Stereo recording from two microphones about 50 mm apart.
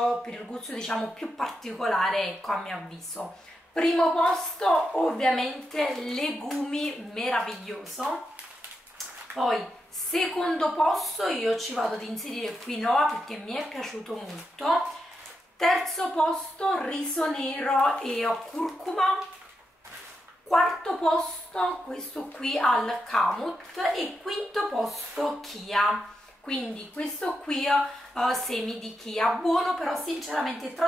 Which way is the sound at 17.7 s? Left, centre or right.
Centre.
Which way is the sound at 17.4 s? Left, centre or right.
Left.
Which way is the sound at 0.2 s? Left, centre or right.
Centre.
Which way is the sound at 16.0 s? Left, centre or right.
Centre.